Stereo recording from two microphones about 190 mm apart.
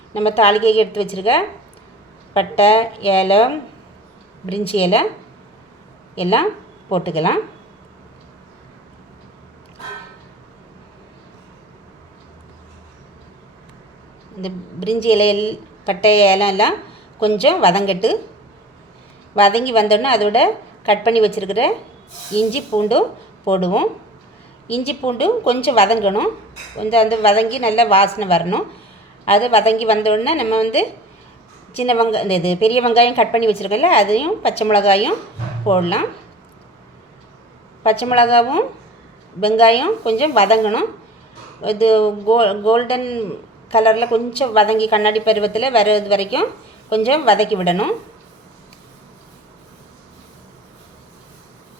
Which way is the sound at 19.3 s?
30° left (ahead or behind).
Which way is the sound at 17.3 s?
30° left (ahead or behind).